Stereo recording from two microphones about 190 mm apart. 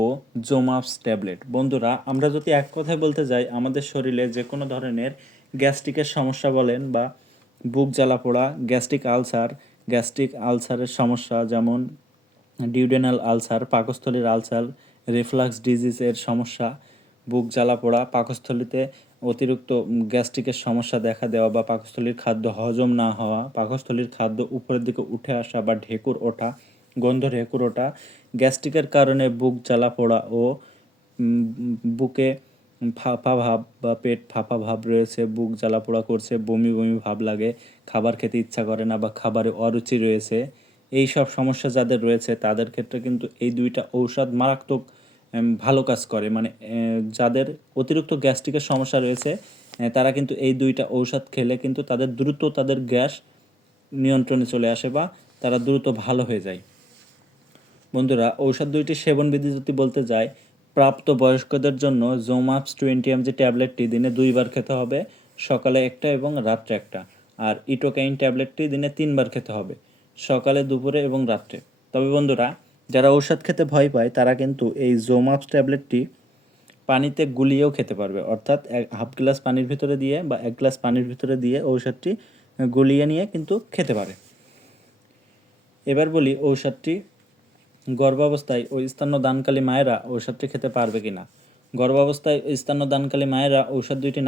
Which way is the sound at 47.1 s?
30° right (ahead or behind).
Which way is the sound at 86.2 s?
35° right (ahead or behind).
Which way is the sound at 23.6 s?
30° right (ahead or behind).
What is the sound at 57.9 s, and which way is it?
A man's voice, 35° right (ahead or behind).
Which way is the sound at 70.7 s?
35° right (ahead or behind).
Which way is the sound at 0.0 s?
25° right (ahead or behind).